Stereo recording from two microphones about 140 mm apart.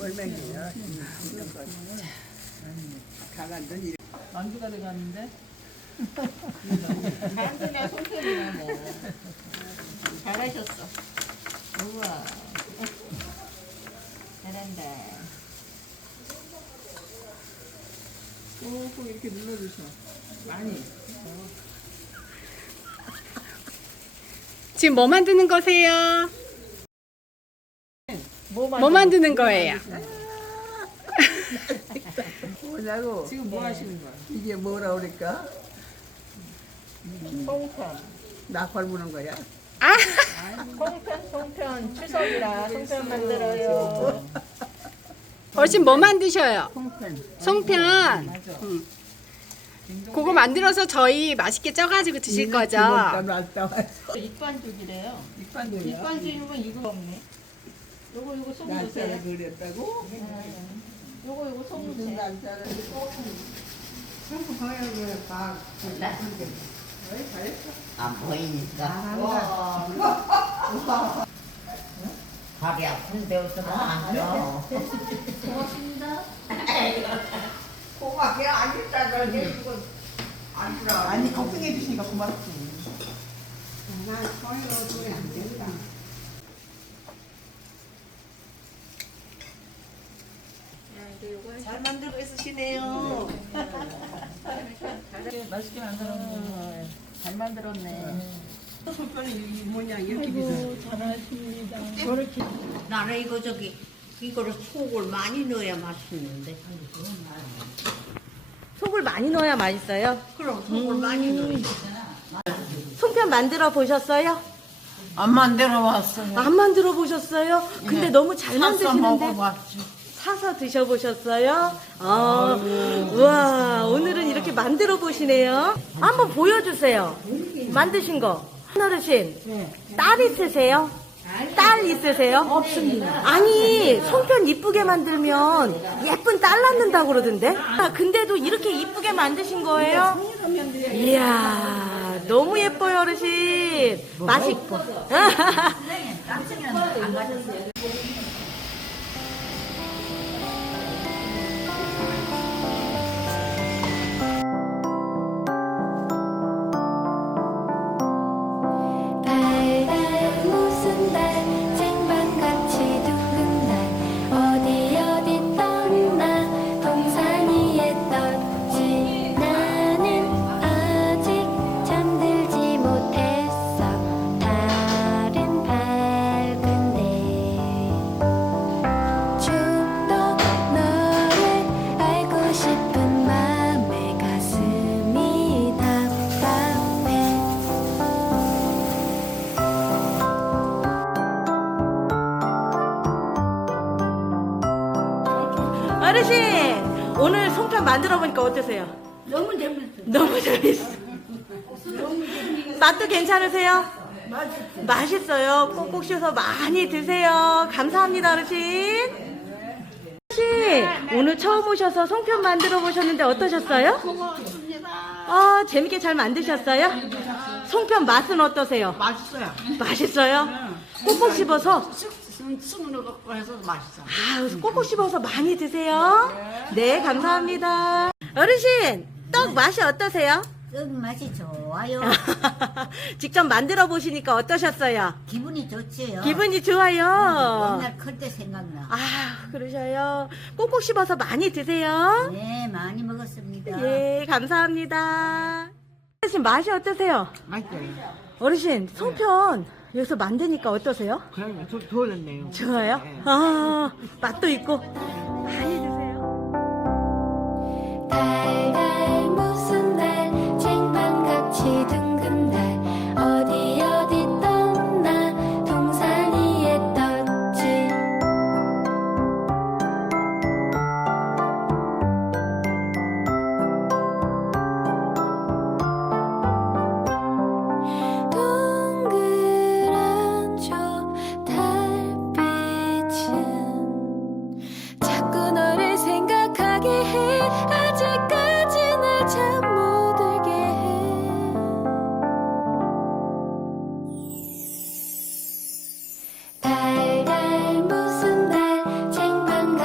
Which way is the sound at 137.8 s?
5° right (ahead or behind).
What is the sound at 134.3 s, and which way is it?
A woman's voice, 15° right (ahead or behind).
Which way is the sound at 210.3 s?
10° right (ahead or behind).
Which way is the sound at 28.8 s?
5° right (ahead or behind).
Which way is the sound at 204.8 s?
Centre (ahead or behind).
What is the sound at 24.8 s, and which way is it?
A woman's voice, 5° right (ahead or behind).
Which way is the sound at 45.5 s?
Centre (ahead or behind).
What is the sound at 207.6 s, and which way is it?
A woman's voice, centre (ahead or behind).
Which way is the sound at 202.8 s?
Centre (ahead or behind).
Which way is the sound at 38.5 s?
10° right (ahead or behind).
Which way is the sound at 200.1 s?
Centre (ahead or behind).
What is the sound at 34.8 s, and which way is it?
Speech, 10° right (ahead or behind).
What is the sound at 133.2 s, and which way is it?
Speech, centre (ahead or behind).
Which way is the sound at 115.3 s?
5° right (ahead or behind).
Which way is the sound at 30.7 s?
5° right (ahead or behind).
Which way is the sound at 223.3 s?
5° right (ahead or behind).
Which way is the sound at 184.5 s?
Centre (ahead or behind).